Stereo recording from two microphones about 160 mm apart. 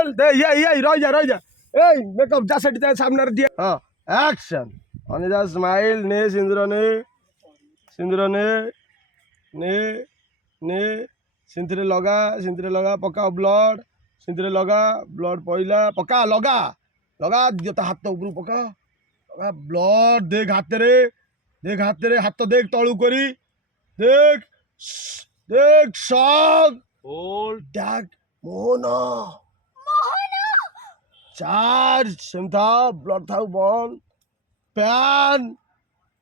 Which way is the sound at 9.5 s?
45° right (ahead or behind).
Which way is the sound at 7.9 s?
Centre (ahead or behind).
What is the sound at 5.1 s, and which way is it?
A man's voice, 15° left (ahead or behind).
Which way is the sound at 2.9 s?
85° left.